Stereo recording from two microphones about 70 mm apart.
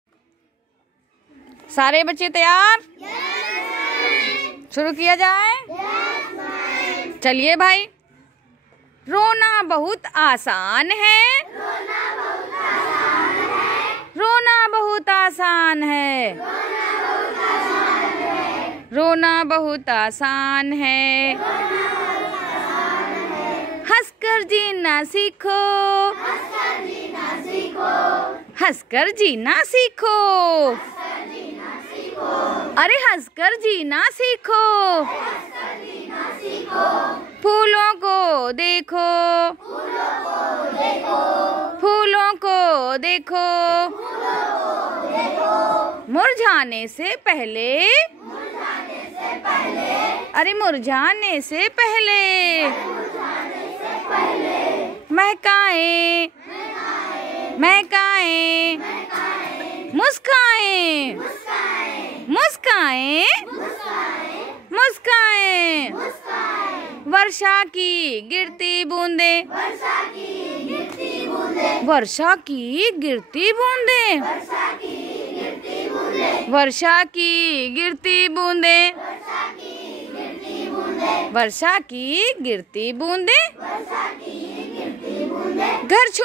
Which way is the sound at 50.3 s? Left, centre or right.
Left.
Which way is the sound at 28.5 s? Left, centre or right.
Centre.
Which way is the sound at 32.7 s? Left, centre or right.
Left.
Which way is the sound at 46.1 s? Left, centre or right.
Left.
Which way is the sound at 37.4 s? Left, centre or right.
Centre.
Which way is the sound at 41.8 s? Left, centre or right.
Centre.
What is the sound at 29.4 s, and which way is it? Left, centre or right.
Female singing, centre.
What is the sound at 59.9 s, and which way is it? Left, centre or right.
Speech, centre.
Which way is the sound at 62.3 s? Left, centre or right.
Centre.